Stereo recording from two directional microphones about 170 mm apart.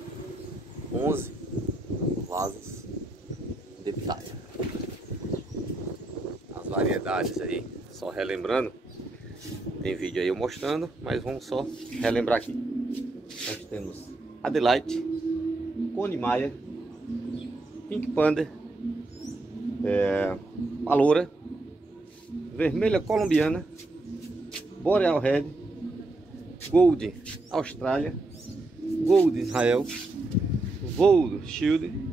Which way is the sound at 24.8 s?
10° left (ahead or behind).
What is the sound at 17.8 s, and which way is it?
Speech, 10° left (ahead or behind).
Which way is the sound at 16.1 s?
10° left (ahead or behind).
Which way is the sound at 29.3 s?
Centre (ahead or behind).